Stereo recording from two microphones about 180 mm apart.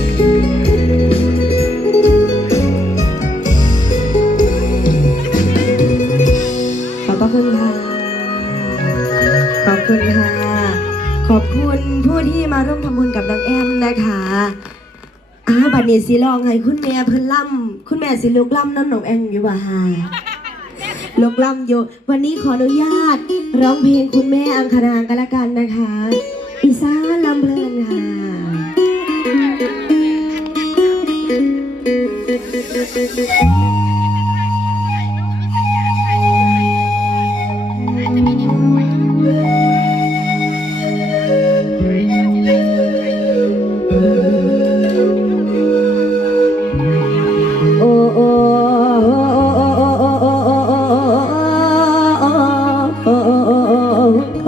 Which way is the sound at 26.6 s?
30° left (ahead or behind).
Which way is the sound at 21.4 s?
35° left (ahead or behind).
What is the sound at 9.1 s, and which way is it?
Music, 20° left (ahead or behind).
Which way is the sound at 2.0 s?
10° left (ahead or behind).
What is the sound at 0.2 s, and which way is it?
Music, 30° left (ahead or behind).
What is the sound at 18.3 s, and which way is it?
Speech, 40° left (ahead or behind).